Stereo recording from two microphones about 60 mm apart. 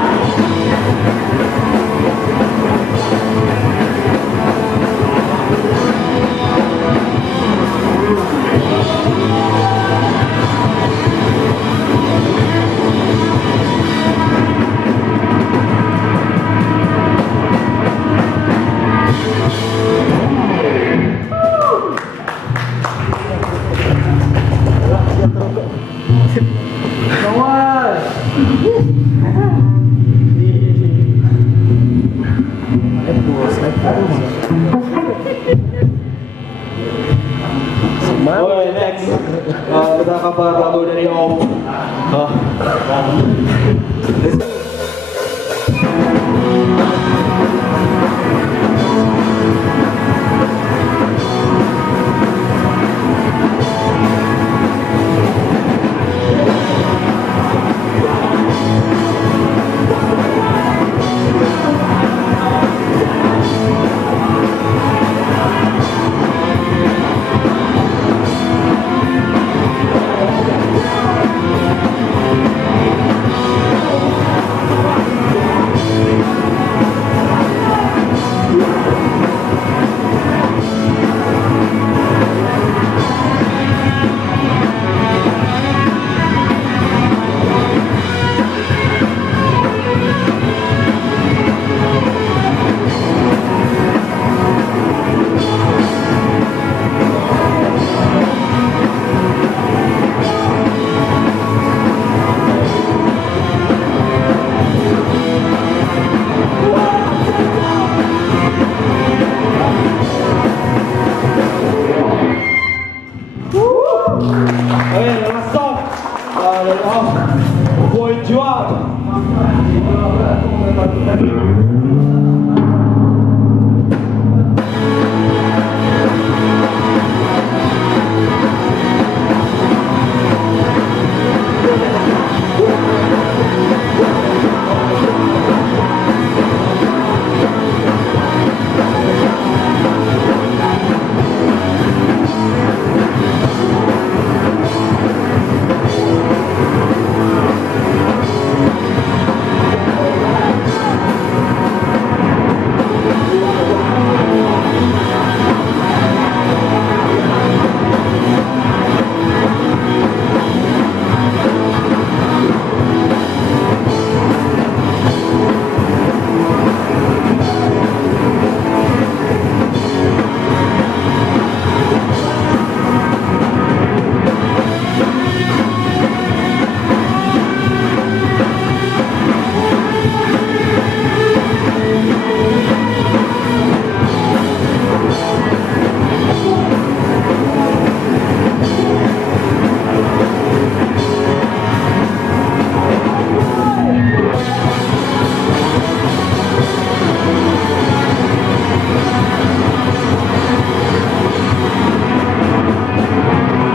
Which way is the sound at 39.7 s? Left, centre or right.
Left.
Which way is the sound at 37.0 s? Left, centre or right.
Left.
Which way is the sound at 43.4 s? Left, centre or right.
Left.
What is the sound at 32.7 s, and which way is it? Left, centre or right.
Vehicle, left.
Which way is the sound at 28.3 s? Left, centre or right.
Left.